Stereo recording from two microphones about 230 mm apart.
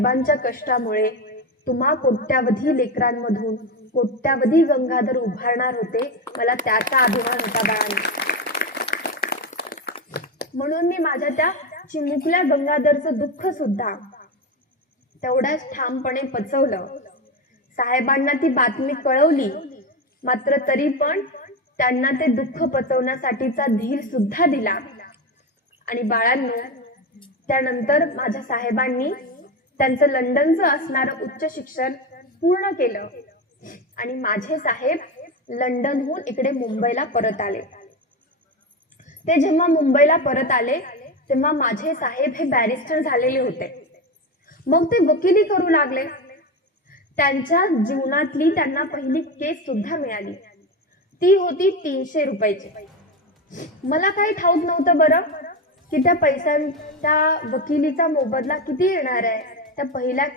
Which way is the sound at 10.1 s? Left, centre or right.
Left.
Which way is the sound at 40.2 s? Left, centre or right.
Left.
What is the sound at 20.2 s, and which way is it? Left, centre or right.
A woman's voice, left.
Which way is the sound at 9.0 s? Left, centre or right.
Left.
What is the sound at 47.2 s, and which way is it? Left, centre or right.
A woman's voice, left.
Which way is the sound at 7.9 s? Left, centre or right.
Left.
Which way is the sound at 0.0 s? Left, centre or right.
Left.